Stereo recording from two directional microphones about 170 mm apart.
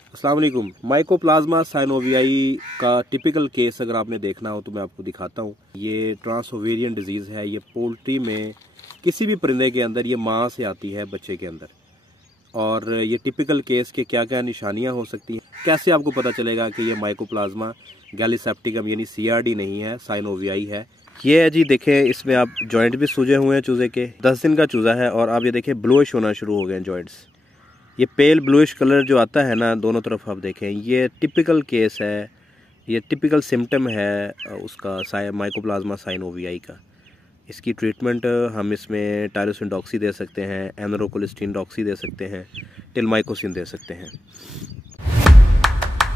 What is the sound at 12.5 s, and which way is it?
Speech, 25° right (ahead or behind).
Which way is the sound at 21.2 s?
Centre (ahead or behind).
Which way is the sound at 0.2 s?
25° right (ahead or behind).